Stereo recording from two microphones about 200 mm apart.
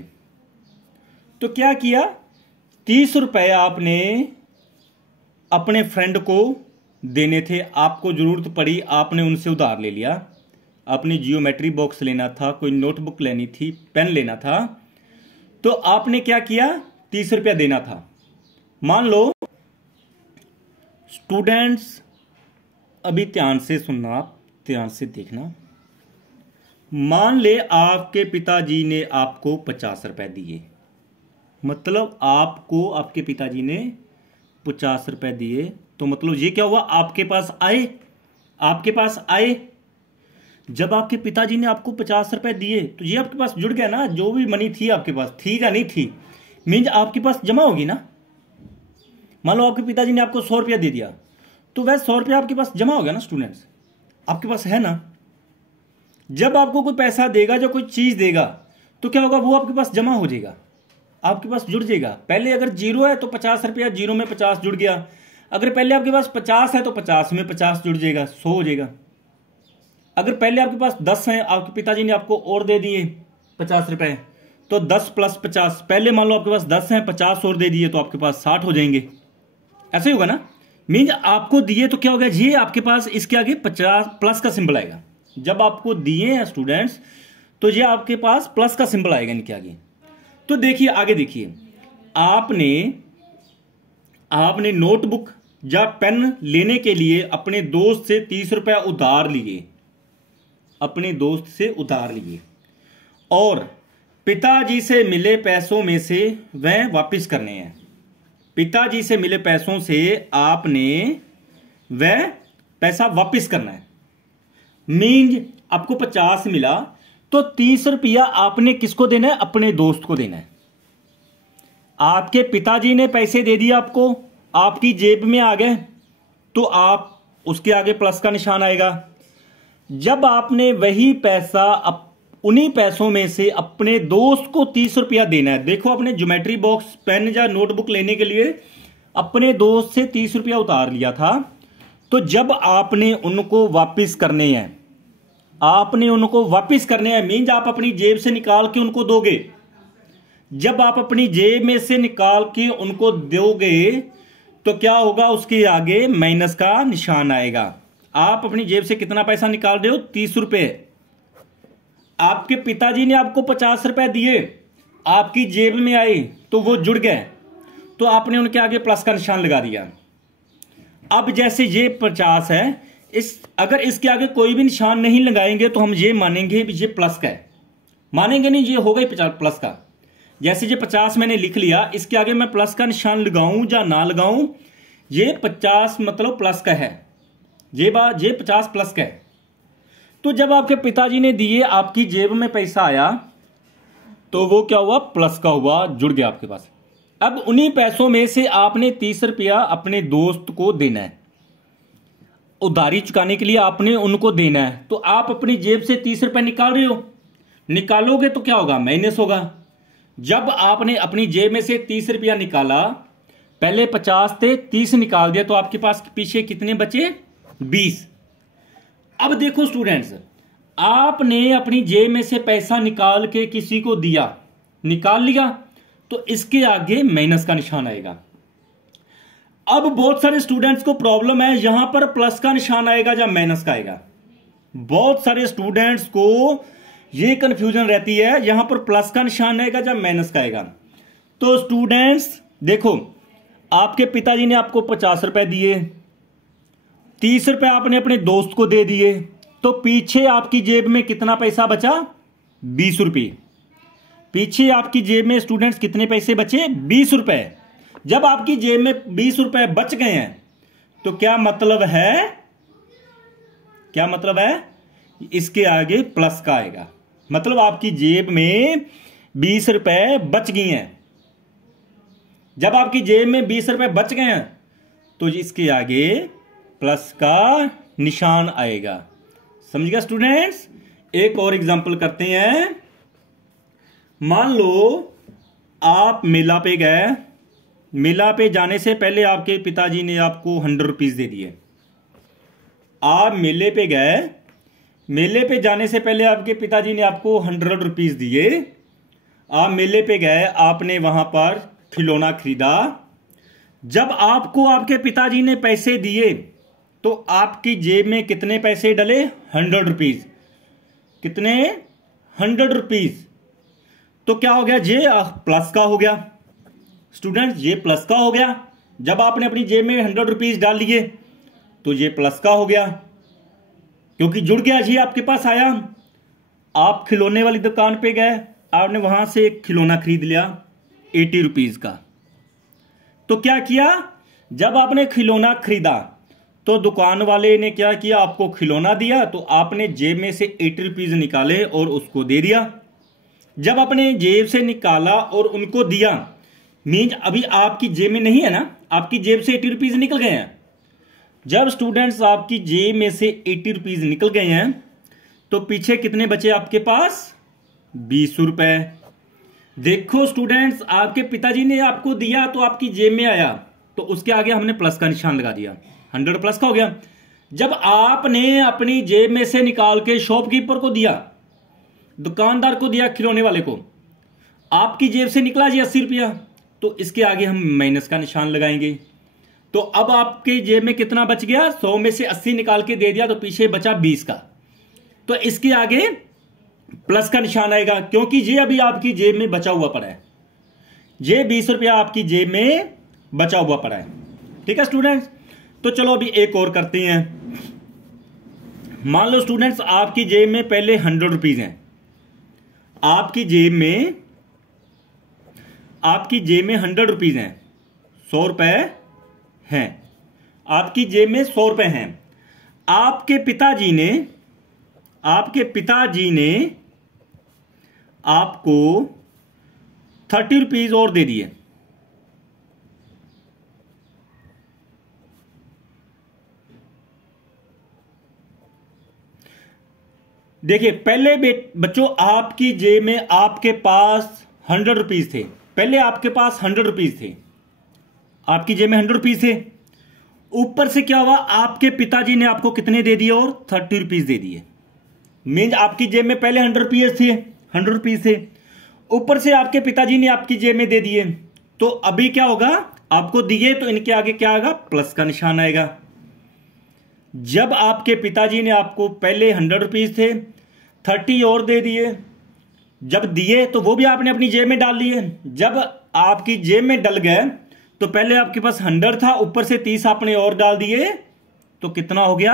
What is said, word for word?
तो क्या किया, तीस रुपए आपने अपने फ्रेंड को देने थे, आपको जरूरत पड़ी, आपने उनसे उधार ले लिया। अपनी जियोमेट्री बॉक्स लेना था, कोई नोटबुक लेनी थी, पेन लेना था, तो आपने क्या किया, तीस रुपया देना था। मान लो स्टूडेंट्स, अभी ध्यान से सुनना, ध्यान से देखना। मान ले आपके पिताजी ने आपको पचास रुपए दिए, मतलब आपको आपके पिताजी ने पचास रुपए दिए, तो मतलब ये क्या हुआ, आपके पास आए, आपके पास आए। जब आपके पिताजी ने आपको पचास रुपए दिए तो ये आपके पास जुड़ गया ना, जो भी मनी थी आपके पास, थी या नहीं थी, मीन्स आपके पास जमा होगी ना। मान लो आपके पिताजी ने आपको सौ रुपया दे दिया, तो वह सौ रुपया आपके पास जमा हो गया ना स्टूडेंट्स, आपके पास है ना। जब आपको कोई पैसा देगा, जो कोई चीज देगा, तो क्या होगा, वो आपके पास जमा हो जाएगा, आपके पास जुड़ जाएगा। पहले अगर जीरो है तो पचास रुपया, जीरो में पचास जुड़ गया। अगर पहले आपके पास पचास है तो पचास में पचास जुड़ जाएगा, सौ हो जाएगा। अगर पहले आपके पास दस है, आपके पिताजी ने आपको और दे दिए पचास रुपए, तो दस प्लस पचास, पहले मान लो आपके पास दस है, पचास और दे दिए तो आपके पास साठ हो जाएंगे। ऐसे ही होगा ना, मीन्स आपको दिए तो क्या हो गया, ये आपके पास इसके आगे पचास प्लस का सिंबल आएगा। जब आपको दिए हैं स्टूडेंट्स, तो ये आपके पास प्लस का सिंबल आएगा इनके आगे। तो देखिए आगे देखिए, आपने आपने नोटबुक या पेन लेने के लिए अपने दोस्त से तीस रुपया उधार लिए, अपने दोस्त से उधार लिए, और पिताजी से मिले पैसों में से वह वापस करने हैं। पिताजी से मिले पैसों से आपने वह पैसा वापस करना है। मीन्स आपको पचास मिला, तो तीस रुपया आपने किसको देना है, अपने दोस्त को देना है। आपके पिताजी ने पैसे दे दिए आपको, आपकी जेब में आ गए, तो आप उसके आगे प्लस का निशान आएगा। जब आपने वही पैसा उन्हीं पैसों में से अपने दोस्त को तीस रुपया देना है, देखो अपने ज्योमेट्री बॉक्स, पेन या नोटबुक लेने के लिए अपने दोस्त से तीस रुपया उधार लिया था, तो जब आपने उनको वापस करने हैं, आपने उनको वापस करने हैं, मीन्स आप अपनी जेब से निकाल के उनको दोगे। जब आप अपनी जेब में से निकाल के उनको दोगे तो क्या होगा, उसके आगे माइनस का निशान आएगा। आप अपनी जेब से कितना पैसा निकाल रहे हो, तीस रुपए। आपके पिताजी ने आपको पचास रुपए दिए, आपकी जेब में आए तो वो जुड़ गए, तो आपने उनके आगे प्लस का निशान लगा दिया। अब जैसे ये पचास है, इस अगर इसके आगे कोई भी निशान नहीं लगाएंगे तो हम ये मानेंगे भी ये प्लस का है, मानेंगे नहीं, ये होगा ही प्लस का। जैसे ये पचास मैंने लिख लिया, इसके आगे मैं प्लस का निशान लगाऊं या ना लगाऊं, ये पचास मतलब प्लस का है, ये बात ये पचास प्लस का है। तो जब आपके पिताजी ने दिए, आपकी जेब में पैसा आया, तो वो क्या हुआ, प्लस का हुआ, जुड़ गया आपके पास। अब उन्हीं पैसों में से आपने तीस रुपया अपने दोस्त को देना है, उधारी चुकाने के लिए आपने उनको देना है। तो आप अपनी जेब से तीस रुपए निकाल रहे हो, निकालोगे तो क्या होगा, माइनस होगा। जब आपने अपनी जेब में से तीस रुपया निकाला, पहले पचास थे, तीस निकाल दिया, तो आपके पास पीछे कितने बचे, बीस। अब देखो स्टूडेंट्स, आपने अपनी जेब में से पैसा निकाल के किसी को दिया, निकाल लिया, तो इसके आगे माइनस का निशान आएगा। अब बहुत सारे स्टूडेंट्स को प्रॉब्लम है, यहां पर प्लस का निशान आएगा या माइनस का आएगा। बहुत सारे स्टूडेंट्स को ये कंफ्यूजन रहती है, यहां पर प्लस का निशान आएगा या माइनस का आएगा। तो स्टूडेंट्स देखो, आपके पिताजी ने आपको पचास रुपए दिए, तीस रुपए आपने अपने दोस्त को दे दिए, तो पीछे आपकी जेब में कितना पैसा बचा? बीस रुपये। पीछे आपकी जेब में स्टूडेंट्स कितने पैसे बचे? बीस रुपए। जब आपकी जेब में बीस रुपए बच गए हैं तो क्या मतलब है, क्या मतलब है? इसके आगे प्लस का आएगा, मतलब आपकी जेब में बीस रुपए बच गई हैं। जब आपकी जेब में बीस रुपए बच गए हैं तो इसके आगे प्लस का निशान आएगा। समझ गया स्टूडेंट्स? एक और एग्जांपल करते हैं। मान लो आप मेला पे गए, मेला पे जाने से पहले आपके पिताजी ने आपको हंड्रेड रुपीज दे दिए। आप मेले पे गए, मेले पे जाने से पहले आपके पिताजी ने आपको हंड्रेड रुपीज दिए। आप मेले पे गए, आपने वहां पर खिलौना खरीदा। जब आपको आपके पिताजी ने पैसे दिए तो आपकी जेब में कितने पैसे डले? Hundred rupees. कितने? Hundred rupees. तो क्या हो गया? ये प्लस का हो गया। स्टूडेंट्स ये प्लस का हो गया। जब आपने अपनी जेब में हंड्रेड रुपीज डाल लिए तो ये प्लस का हो गया, क्योंकि जुड़ गया। जी आपके पास आया, आप खिलौने वाली दुकान पे गए, आपने वहां से एक खिलौना खरीद लिया एटी रुपीज का। तो क्या किया? जब आपने खिलौना खरीदा तो दुकान वाले ने क्या किया? आपको खिलौना दिया, तो आपने जेब में से एटी रुपीज निकाले और उसको दे दिया। जब अपने जेब से निकाला और उनको दिया, मीन्स अभी आपकी जेब में नहीं है ना, आपकी जेब से एटी रुपीज निकल गए हैं। जब स्टूडेंट्स आपकी जेब में से एटी रुपीज निकल गए हैं तो पीछे कितने बचे आपके पास? बीस रुपए। देखो स्टूडेंट्स, आपके पिताजी ने आपको दिया तो आपकी जेब में आया, तो उसके आगे हमने प्लस का निशान लगा दिया, हंड्रेड प्लस का हो गया। जब आपने अपनी जेब में से निकाल के शॉपकीपर को दिया, दुकानदार को दिया, खिलौने वाले को, आपकी जेब से निकला जी अस्सी रुपया, तो इसके आगे हम माइनस का निशान लगाएंगे। तो अब आपके जेब में कितना बच गया? सौ में से अस्सी निकाल के दे दिया, तो पीछे बचा बीस का, तो इसके आगे प्लस का निशान आएगा, क्योंकि ये अभी आपकी जेब में बचा हुआ पड़ा है। ये बीस रुपया आपकी जेब में बचा हुआ पड़ा है। ठीक है स्टूडेंट्स? तो चलो अभी एक और करते हैं। मान लो स्टूडेंट्स आपकी जेब में पहले हंड्रेड रुपीज हैं, आपकी जेब में आपकी जेब में हंड्रेड रुपीज हैं, सौ रुपए हैं, आपकी जेब में सौ रुपए हैं। आपके पिताजी ने आपके पिताजी ने आपको थर्टी रुपीज और दे दिए। देखिए पहले बच्चों आपकी जेब में आपके पास हंड्रेड रुपीज थे, पहले आपके पास हंड्रेड रुपीज थे, आपकी जेब में हंड्रेड रुपीज थे। ऊपर से क्या हुआ? आपके पिताजी ने आपको कितने दे दिए? और थर्टी रुपीज दे दिए। मीन्स आपकी जेब में पहले हंड्रेड रुपीज थे, हंड्रेड रुपीज थे, ऊपर से आपके पिताजी ने आपकी जेब में दे दिए। तो अभी क्या होगा? आपको दिए तो इनके आगे क्या आएगा? प्लस का निशान आएगा। जब आपके पिताजी ने आपको पहले हंड्रेड रुपीज थे, थर्टी और दे दिए, जब दिए तो वो भी आपने अपनी जेब में डाल लिए। जब आपकी जेब में डल गए तो पहले आपके पास हंड्रेड था, ऊपर से तीस आपने और डाल दिए, तो कितना हो गया?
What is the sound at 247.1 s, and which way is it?
Speech, 35° right (ahead or behind).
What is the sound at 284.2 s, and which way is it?
A man's voice, 45° right (ahead or behind).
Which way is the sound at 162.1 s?
40° right (ahead or behind).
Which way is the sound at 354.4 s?
40° right (ahead or behind).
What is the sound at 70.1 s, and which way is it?
Speech, 40° right (ahead or behind).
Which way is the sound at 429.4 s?
40° right (ahead or behind).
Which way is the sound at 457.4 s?
40° right (ahead or behind).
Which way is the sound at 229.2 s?
35° right (ahead or behind).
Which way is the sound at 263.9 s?
35° right (ahead or behind).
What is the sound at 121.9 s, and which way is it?
A man's voice, 25° right (ahead or behind).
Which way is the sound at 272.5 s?
35° right (ahead or behind).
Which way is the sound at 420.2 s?
40° right (ahead or behind).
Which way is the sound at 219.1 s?
40° right (ahead or behind).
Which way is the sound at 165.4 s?
35° right (ahead or behind).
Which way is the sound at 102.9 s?
40° right (ahead or behind).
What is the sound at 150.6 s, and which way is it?
Speech, 40° right (ahead or behind).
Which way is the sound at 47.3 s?
40° right (ahead or behind).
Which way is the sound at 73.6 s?
55° right (ahead or behind).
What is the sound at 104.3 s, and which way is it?
Speech, 40° right (ahead or behind).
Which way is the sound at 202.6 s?
30° right (ahead or behind).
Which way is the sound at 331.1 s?
45° right (ahead or behind).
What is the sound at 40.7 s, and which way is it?
Speech, 40° right (ahead or behind).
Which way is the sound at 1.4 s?
35° right (ahead or behind).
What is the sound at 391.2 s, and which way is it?
Speech, 35° right (ahead or behind).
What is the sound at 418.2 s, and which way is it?
A man's voice, 45° right (ahead or behind).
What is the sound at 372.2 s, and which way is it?
Speech, 40° right (ahead or behind).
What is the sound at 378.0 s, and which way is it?
Speech, 40° right (ahead or behind).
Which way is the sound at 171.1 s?
40° right (ahead or behind).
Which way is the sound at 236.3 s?
40° right (ahead or behind).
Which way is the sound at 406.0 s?
45° right (ahead or behind).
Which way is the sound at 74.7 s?
40° right (ahead or behind).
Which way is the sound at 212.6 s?
40° right (ahead or behind).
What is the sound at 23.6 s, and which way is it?
Speech, 40° right (ahead or behind).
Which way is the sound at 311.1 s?
35° right (ahead or behind).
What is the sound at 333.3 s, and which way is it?
A man's voice, 40° right (ahead or behind).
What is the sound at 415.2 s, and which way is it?
A man's voice, 45° right (ahead or behind).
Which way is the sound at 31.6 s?
45° right (ahead or behind).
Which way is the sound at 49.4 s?
40° right (ahead or behind).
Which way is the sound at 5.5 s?
40° right (ahead or behind).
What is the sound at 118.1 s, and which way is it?
Speech, 30° right (ahead or behind).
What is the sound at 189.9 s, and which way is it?
Speech, 35° right (ahead or behind).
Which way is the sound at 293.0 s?
35° right (ahead or behind).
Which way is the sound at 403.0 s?
40° right (ahead or behind).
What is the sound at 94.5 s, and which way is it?
Speech, 40° right (ahead or behind).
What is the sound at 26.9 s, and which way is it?
Speech, 45° right (ahead or behind).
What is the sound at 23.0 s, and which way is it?
Speech, 35° right (ahead or behind).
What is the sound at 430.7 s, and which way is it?
Speech, 40° right (ahead or behind).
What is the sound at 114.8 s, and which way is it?
Speech, 30° right (ahead or behind).